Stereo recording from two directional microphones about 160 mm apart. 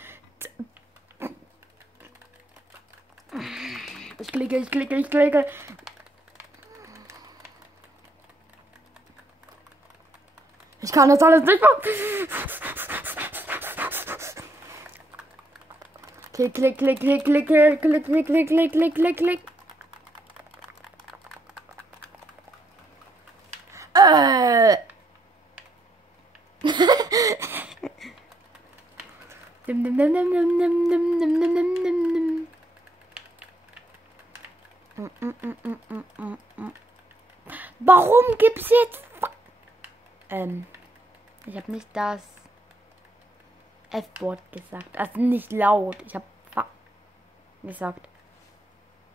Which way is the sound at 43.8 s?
5° right (ahead or behind).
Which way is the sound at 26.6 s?
25° right (ahead or behind).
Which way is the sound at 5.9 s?
10° right (ahead or behind).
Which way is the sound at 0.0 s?
15° right (ahead or behind).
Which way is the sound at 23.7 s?
20° right (ahead or behind).